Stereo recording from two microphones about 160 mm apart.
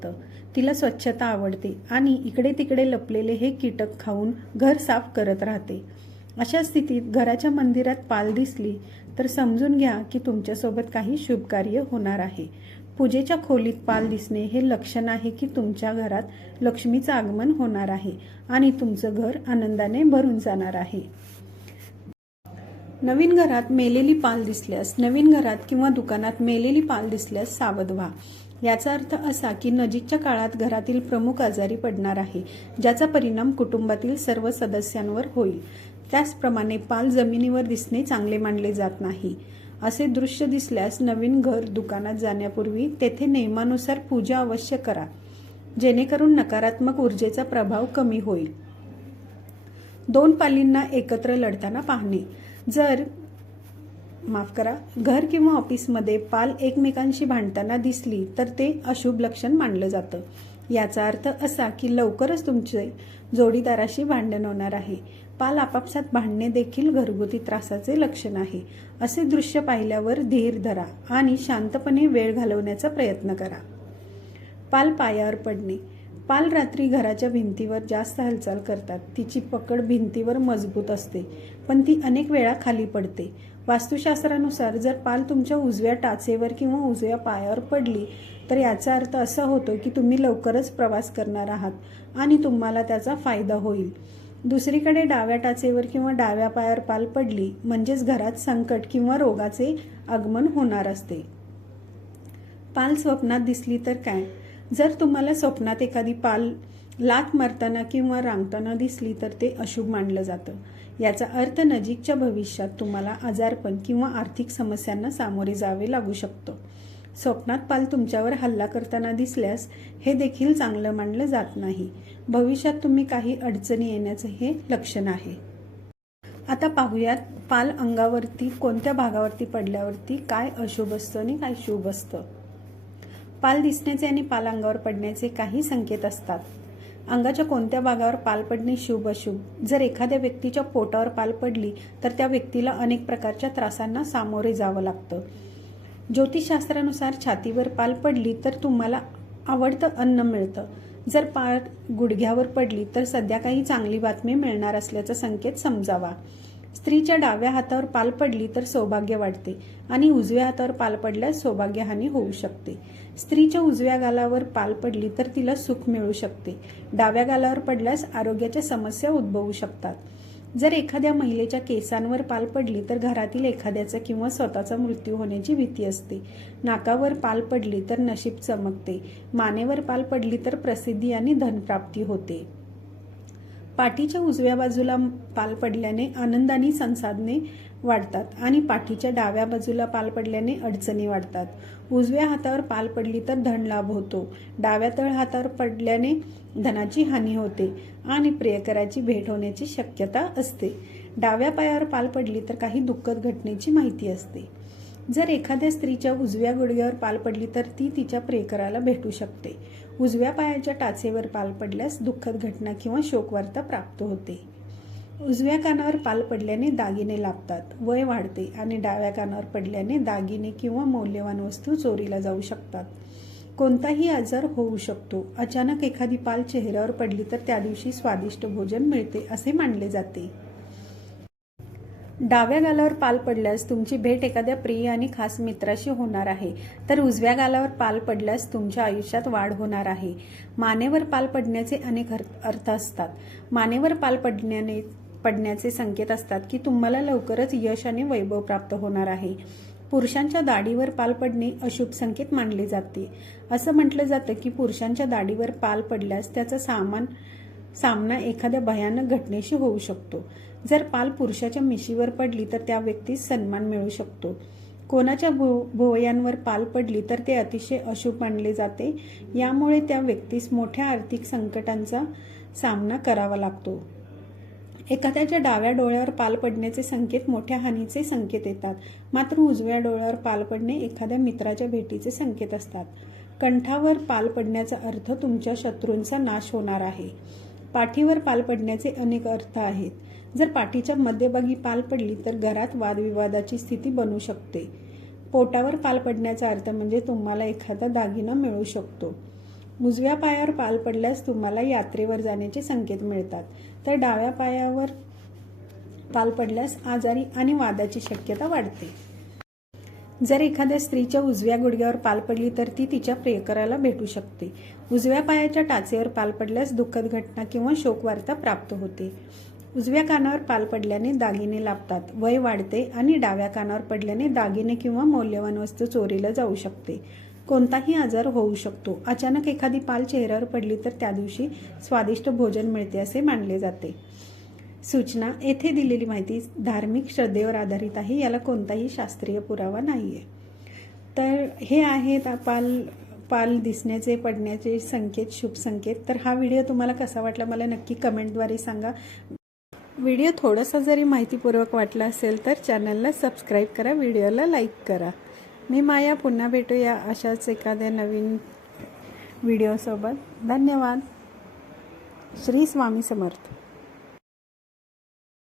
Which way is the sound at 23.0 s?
35° left (ahead or behind).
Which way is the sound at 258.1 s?
35° left (ahead or behind).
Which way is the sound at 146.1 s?
40° left (ahead or behind).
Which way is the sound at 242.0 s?
35° left (ahead or behind).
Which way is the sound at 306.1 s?
35° left (ahead or behind).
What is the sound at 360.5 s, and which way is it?
A woman's voice, 20° left (ahead or behind).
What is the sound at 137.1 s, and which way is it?
A woman's voice, 40° left (ahead or behind).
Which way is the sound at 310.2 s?
45° left (ahead or behind).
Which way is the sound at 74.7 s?
40° left (ahead or behind).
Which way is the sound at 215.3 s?
40° left (ahead or behind).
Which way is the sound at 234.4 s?
60° left (ahead or behind).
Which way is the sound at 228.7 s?
35° left (ahead or behind).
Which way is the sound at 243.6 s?
35° left (ahead or behind).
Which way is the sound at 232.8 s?
60° left (ahead or behind).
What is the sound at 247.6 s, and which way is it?
A woman's voice, 30° left (ahead or behind).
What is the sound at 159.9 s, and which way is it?
A woman's voice, 40° left (ahead or behind).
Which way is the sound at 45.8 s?
45° left (ahead or behind).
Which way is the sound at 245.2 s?
55° left (ahead or behind).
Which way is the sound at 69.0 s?
45° left (ahead or behind).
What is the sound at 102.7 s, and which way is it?
A woman's voice, 40° left (ahead or behind).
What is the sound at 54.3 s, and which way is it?
A woman's voice, 45° left (ahead or behind).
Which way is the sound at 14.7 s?
25° left (ahead or behind).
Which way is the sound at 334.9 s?
40° left (ahead or behind).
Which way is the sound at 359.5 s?
5° left (ahead or behind).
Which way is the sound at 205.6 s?
40° left (ahead or behind).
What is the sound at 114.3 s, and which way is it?
A woman's voice, 40° left (ahead or behind).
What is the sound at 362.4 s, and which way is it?
A woman's voice, 25° left (ahead or behind).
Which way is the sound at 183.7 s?
40° left (ahead or behind).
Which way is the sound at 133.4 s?
45° left (ahead or behind).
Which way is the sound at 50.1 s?
45° left (ahead or behind).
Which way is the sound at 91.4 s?
45° left (ahead or behind).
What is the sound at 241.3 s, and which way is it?
A woman's voice, 55° left (ahead or behind).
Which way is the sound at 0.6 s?
30° left (ahead or behind).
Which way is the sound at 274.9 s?
35° left (ahead or behind).